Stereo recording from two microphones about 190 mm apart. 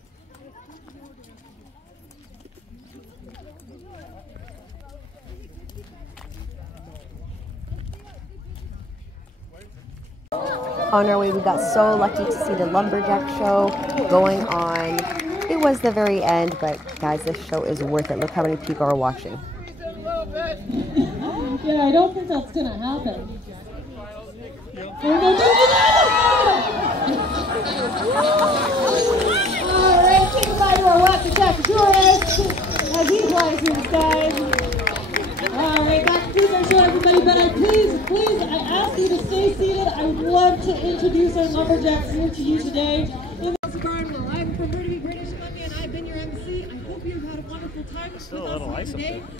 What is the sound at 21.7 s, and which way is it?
A woman's voice, 20° right (ahead or behind).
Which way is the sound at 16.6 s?
Centre (ahead or behind).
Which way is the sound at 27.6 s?
Centre (ahead or behind).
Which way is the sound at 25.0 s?
Centre (ahead or behind).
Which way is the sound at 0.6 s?
40° left (ahead or behind).